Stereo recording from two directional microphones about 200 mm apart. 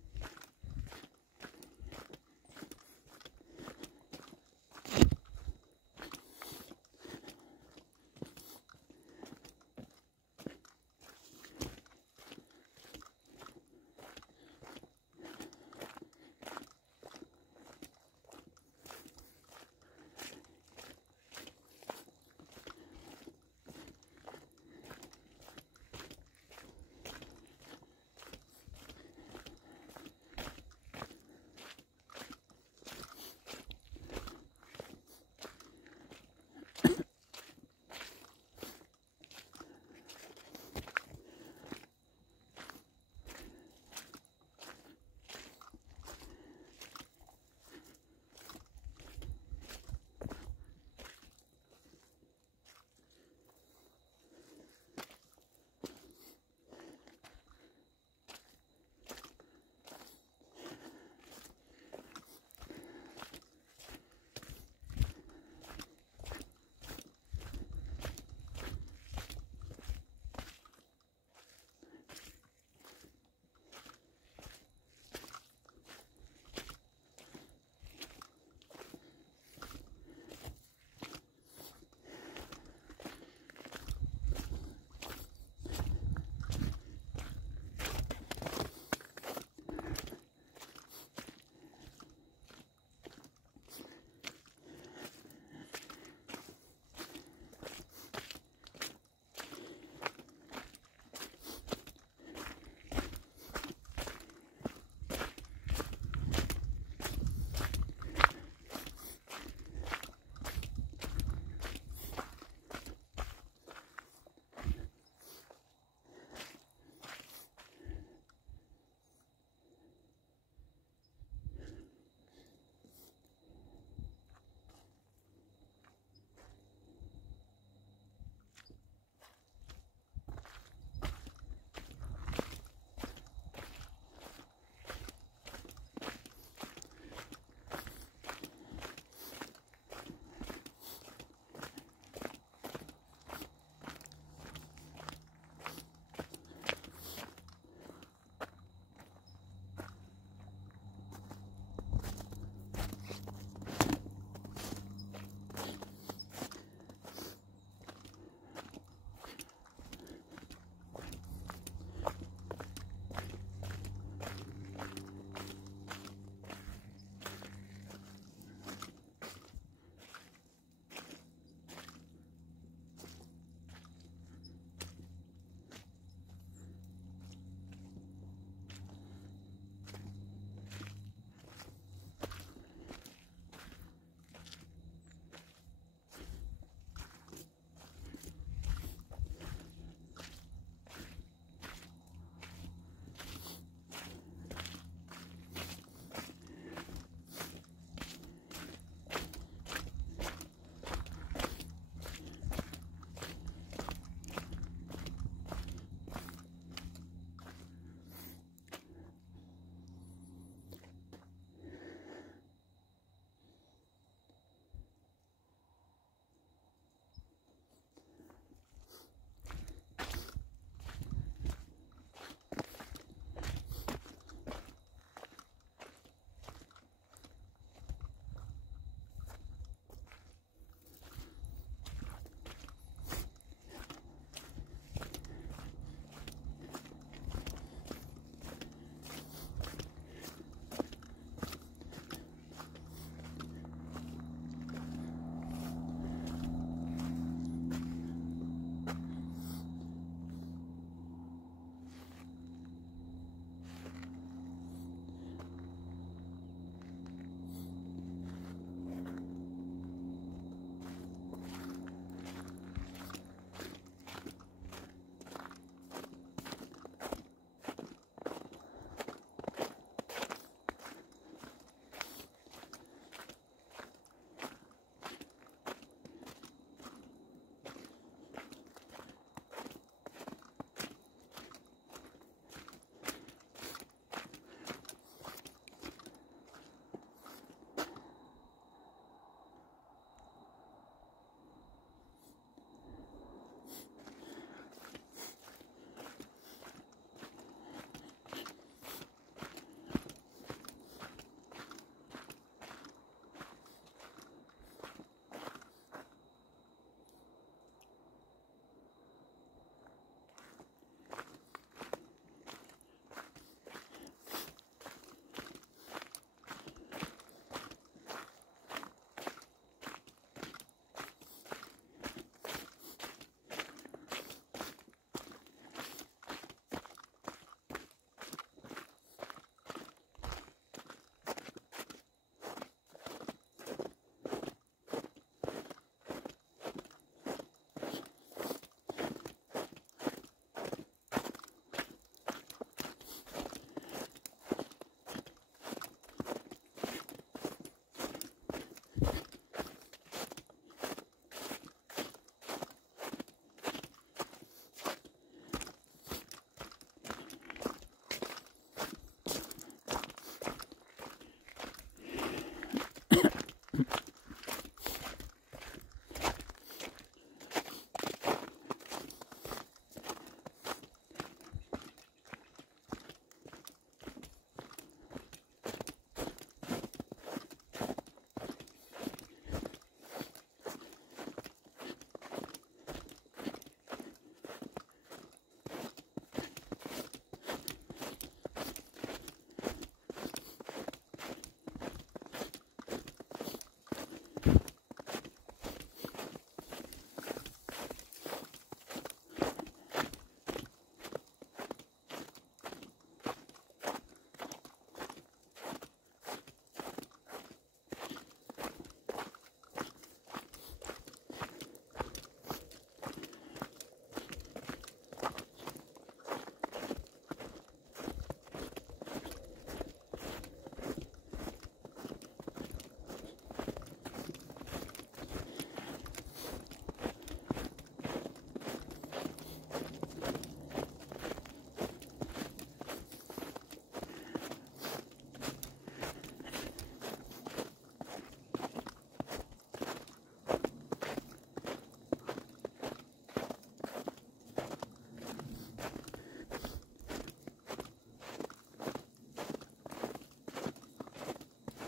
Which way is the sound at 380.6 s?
10° right (ahead or behind).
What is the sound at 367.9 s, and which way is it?
Walk, 5° right (ahead or behind).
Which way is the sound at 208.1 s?
15° left (ahead or behind).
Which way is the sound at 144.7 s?
10° right (ahead or behind).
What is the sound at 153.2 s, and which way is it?
Walk, 5° right (ahead or behind).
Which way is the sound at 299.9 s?
10° right (ahead or behind).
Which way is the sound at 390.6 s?
10° right (ahead or behind).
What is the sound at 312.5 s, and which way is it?
Biting, 10° right (ahead or behind).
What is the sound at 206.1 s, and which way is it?
Biting, 5° right (ahead or behind).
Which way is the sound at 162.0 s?
10° right (ahead or behind).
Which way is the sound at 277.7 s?
5° right (ahead or behind).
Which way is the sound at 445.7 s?
5° right (ahead or behind).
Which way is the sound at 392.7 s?
5° right (ahead or behind).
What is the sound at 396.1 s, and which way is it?
Walk, 10° right (ahead or behind).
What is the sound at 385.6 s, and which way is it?
Biting, 5° right (ahead or behind).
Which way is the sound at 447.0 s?
Centre (ahead or behind).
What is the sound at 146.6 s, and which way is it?
Biting, 5° right (ahead or behind).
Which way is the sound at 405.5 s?
5° right (ahead or behind).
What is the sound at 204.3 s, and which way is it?
Walk, 5° right (ahead or behind).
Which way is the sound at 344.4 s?
5° right (ahead or behind).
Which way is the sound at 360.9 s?
10° right (ahead or behind).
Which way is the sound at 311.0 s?
5° right (ahead or behind).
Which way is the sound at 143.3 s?
5° right (ahead or behind).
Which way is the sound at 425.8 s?
10° right (ahead or behind).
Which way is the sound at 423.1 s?
10° right (ahead or behind).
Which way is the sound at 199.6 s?
5° right (ahead or behind).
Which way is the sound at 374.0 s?
10° right (ahead or behind).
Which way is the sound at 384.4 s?
10° right (ahead or behind).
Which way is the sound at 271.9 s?
10° right (ahead or behind).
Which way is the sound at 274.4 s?
5° right (ahead or behind).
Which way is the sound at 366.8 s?
5° right (ahead or behind).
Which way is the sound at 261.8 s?
5° right (ahead or behind).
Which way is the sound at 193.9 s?
10° right (ahead or behind).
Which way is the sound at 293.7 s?
25° left (ahead or behind).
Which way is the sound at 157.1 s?
15° left (ahead or behind).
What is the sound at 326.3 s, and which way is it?
Walk, 5° right (ahead or behind).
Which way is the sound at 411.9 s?
10° right (ahead or behind).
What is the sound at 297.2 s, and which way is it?
Walk, 10° right (ahead or behind).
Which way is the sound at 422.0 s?
15° right (ahead or behind).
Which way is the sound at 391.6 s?
5° right (ahead or behind).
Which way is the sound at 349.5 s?
10° right (ahead or behind).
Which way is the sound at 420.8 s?
15° right (ahead or behind).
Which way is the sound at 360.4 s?
10° right (ahead or behind).